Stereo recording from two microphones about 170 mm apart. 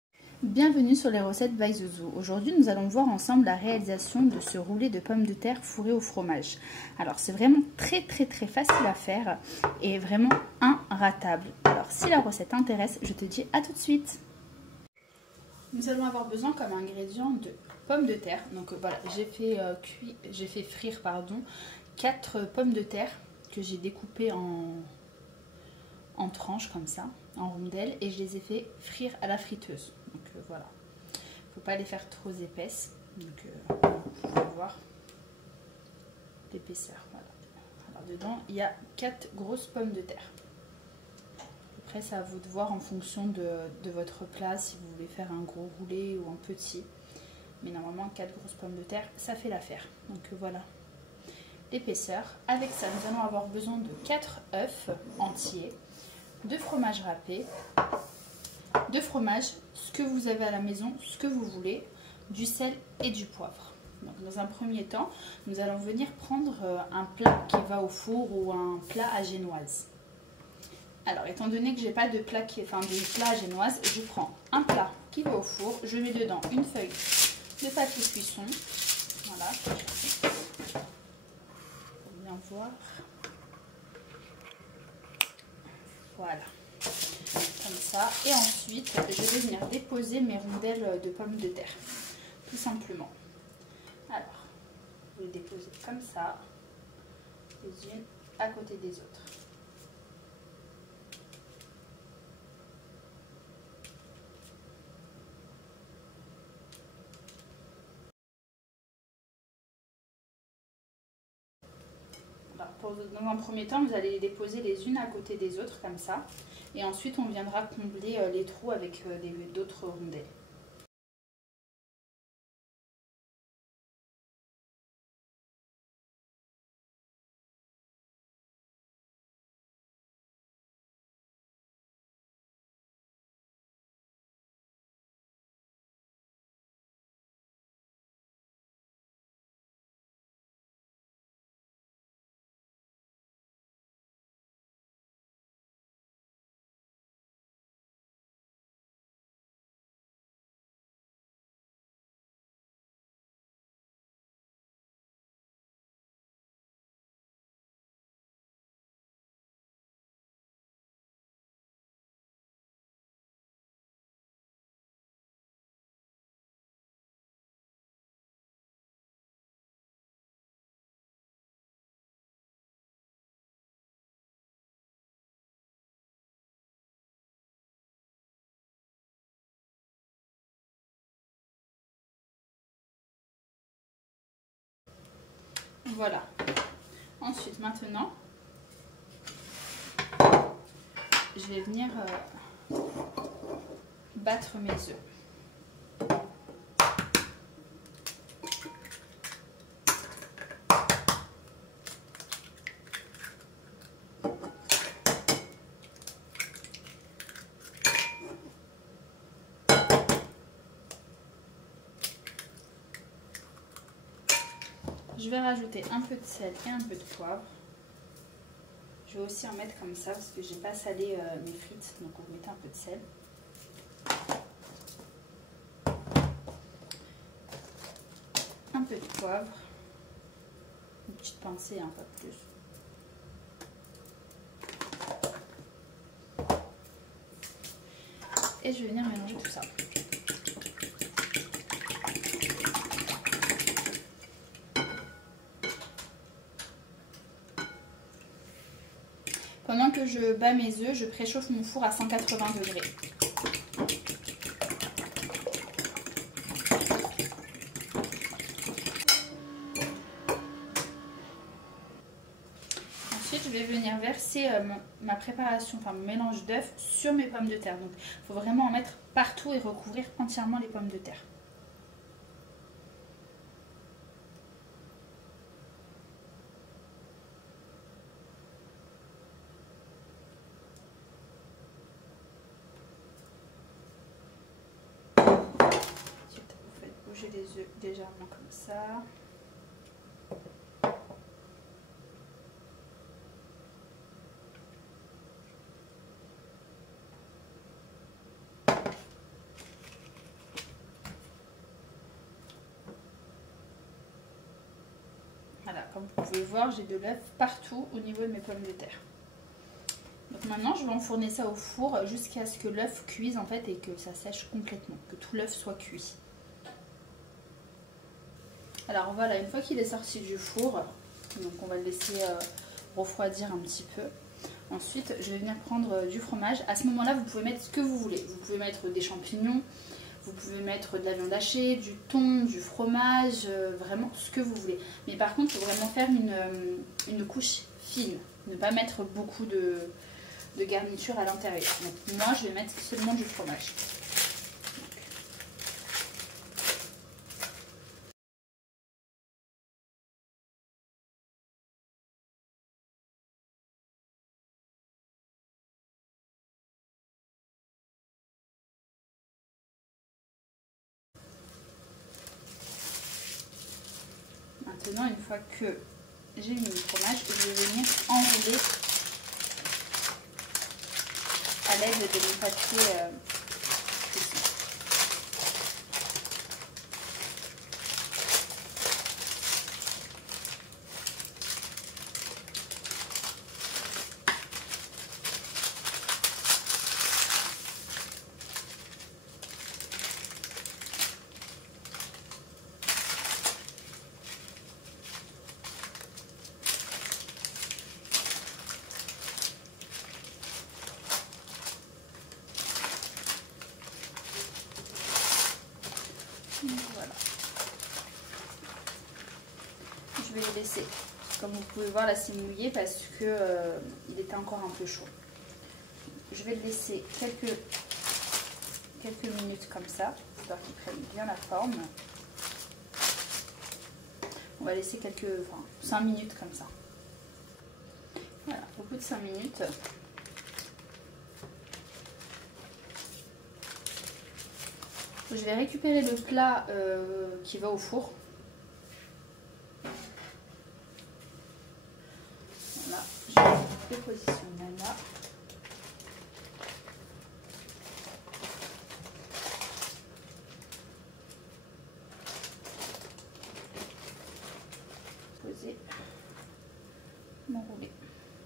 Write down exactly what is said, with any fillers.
Bienvenue sur les recettes by Zouzou. Aujourd'hui nous allons voir ensemble la réalisation de ce roulé de pommes de terre fourré au fromage. Alors c'est vraiment très très très facile à faire et vraiment inratable. Alors si la recette t'intéresse, je te dis à tout de suite. Nous allons avoir besoin comme ingrédient de pommes de terre. Donc voilà, j'ai fait, euh, cuit, j'ai fait frire pardon, quatre pommes de terre que j'ai découpées en, en tranches comme ça, en rondelles, et je les ai fait frire à la friteuse. Donc euh, voilà, il ne faut pas les faire trop épaisses. Donc euh, vous pouvez voir l'épaisseur. Voilà. Alors dedans il y a quatre grosses pommes de terre. Après c'est à vous de voir en fonction de, de votre plat, si vous voulez faire un gros roulé ou un petit. Mais normalement quatre grosses pommes de terre ça fait l'affaire. Donc euh, voilà l'épaisseur. Avec ça nous allons avoir besoin de quatre œufs entiers, de fromage râpé, de fromage, ce que vous avez à la maison, ce que vous voulez, du sel et du poivre. Donc dans un premier temps, nous allons venir prendre un plat qui va au four ou un plat à génoise. Alors étant donné que j'ai pas de plat qui, enfin de plat à génoise, je prends un plat qui va au four, je mets dedans une feuille de papier cuisson. Voilà, pour bien voir. Voilà, comme ça. Et ensuite, je vais venir déposer mes rondelles de pommes de terre, tout simplement. Alors, vous les déposez comme ça, les unes à côté des autres. Dans un premier temps, vous allez les déposer les unes à côté des autres, comme ça. Et ensuite, on viendra combler les trous avec d'autres rondelles. Voilà. Ensuite, maintenant, je vais venir euh, battre mes œufs. Je vais rajouter un peu de sel et un peu de poivre. Je vais aussi en mettre comme ça parce que j'ai pas salé euh, mes frites, donc vous mettez un peu de sel. Un peu de poivre. Une petite pincée, hein, pas plus. Et je vais venir mélanger tout ça. Pendant que je bats mes œufs, je préchauffe mon four à cent quatre-vingts degrés. Ensuite, je vais venir verser euh, ma préparation, enfin mon mélange d'œufs sur mes pommes de terre. Donc, il faut vraiment en mettre partout et recouvrir entièrement les pommes de terre. Les œufs légèrement comme ça. Voilà, comme vous pouvez voir, j'ai de l'œuf partout au niveau de mes pommes de terre. Donc maintenant, je vais enfourner ça au four jusqu'à ce que l'œuf cuise en fait et que ça sèche complètement, que tout l'œuf soit cuit. Alors voilà, une fois qu'il est sorti du four, donc on va le laisser euh, refroidir un petit peu. Ensuite, je vais venir prendre euh, du fromage. À ce moment-là, vous pouvez mettre ce que vous voulez. Vous pouvez mettre des champignons, vous pouvez mettre de la viande hachée, du thon, du fromage, euh, vraiment ce que vous voulez. Mais par contre, il faut vraiment faire une, euh, une couche fine. Ne pas mettre beaucoup de, de garniture à l'intérieur. Donc moi, je vais mettre seulement du fromage. Maintenant, une fois que j'ai mis le fromage, je vais venir enrouler à l'aide de mon papier euh, cuisson. Voilà. Je vais les laisser. Comme vous pouvez voir là, c'est mouillé parce que euh, il était encore un peu chaud. Je vais le laisser quelques, quelques minutes comme ça, histoire qu'il prenne bien la forme. On va laisser quelques, enfin, cinq minutes comme ça. Voilà, au bout de cinq minutes. Je vais récupérer le plat euh, qui va au four. Voilà, je le positionne là. Poser, m'enrouler.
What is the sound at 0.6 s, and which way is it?
A woman's voice, 20° left (ahead or behind).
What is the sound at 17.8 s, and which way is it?
Speech, 35° right (ahead or behind).